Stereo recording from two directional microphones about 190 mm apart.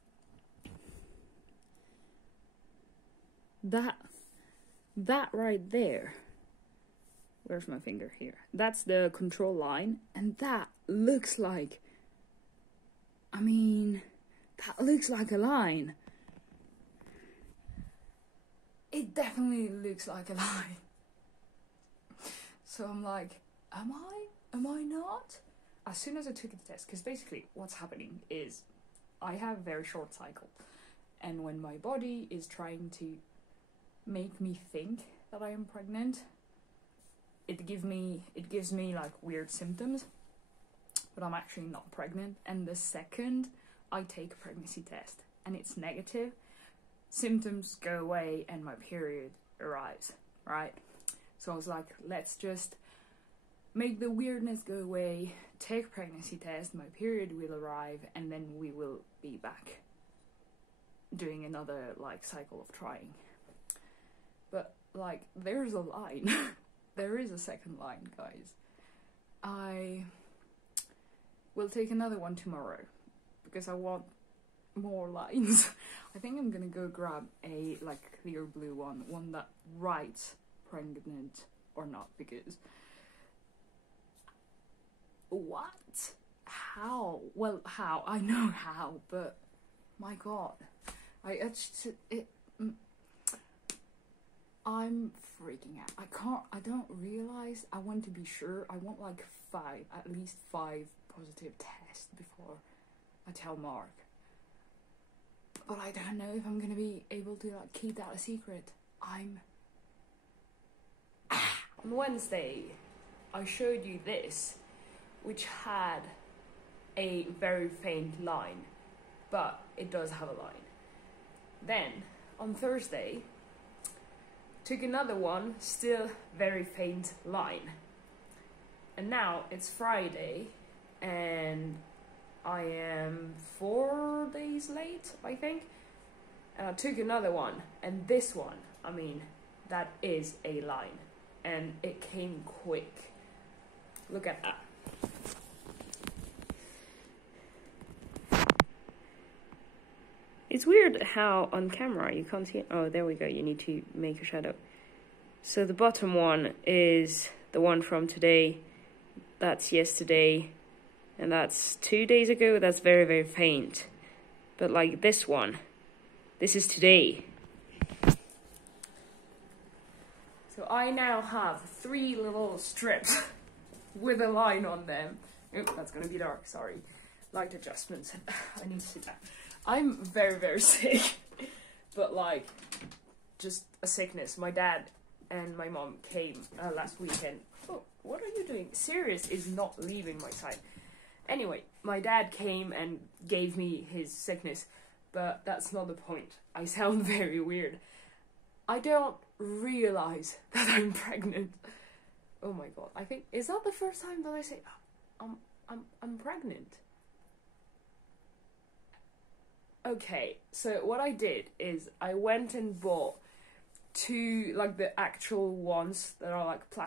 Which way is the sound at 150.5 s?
10° left (ahead or behind).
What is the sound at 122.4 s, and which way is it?
Speech, 15° left (ahead or behind).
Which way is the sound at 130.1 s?
15° left (ahead or behind).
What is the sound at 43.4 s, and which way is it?
A woman's voice, 5° left (ahead or behind).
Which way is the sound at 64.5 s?
10° left (ahead or behind).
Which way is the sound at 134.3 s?
15° left (ahead or behind).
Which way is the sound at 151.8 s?
10° left (ahead or behind).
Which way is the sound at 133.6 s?
15° left (ahead or behind).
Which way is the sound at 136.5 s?
15° left (ahead or behind).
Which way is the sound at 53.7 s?
10° left (ahead or behind).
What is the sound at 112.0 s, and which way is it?
Speech, 15° left (ahead or behind).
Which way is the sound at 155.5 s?
10° left (ahead or behind).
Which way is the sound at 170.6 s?
15° left (ahead or behind).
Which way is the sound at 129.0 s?
15° left (ahead or behind).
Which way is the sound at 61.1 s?
10° left (ahead or behind).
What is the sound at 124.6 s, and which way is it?
Speech, 15° left (ahead or behind).